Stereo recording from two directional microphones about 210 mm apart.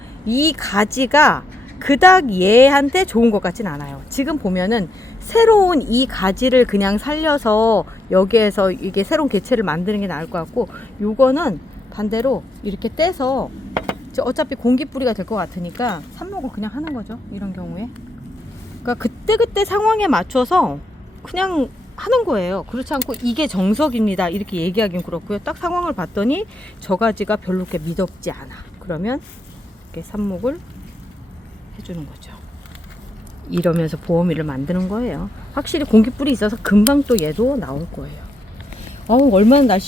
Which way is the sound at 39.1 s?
35° left (ahead or behind).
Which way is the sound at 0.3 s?
15° left (ahead or behind).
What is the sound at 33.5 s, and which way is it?
Speech, 5° right (ahead or behind).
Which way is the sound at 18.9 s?
15° left (ahead or behind).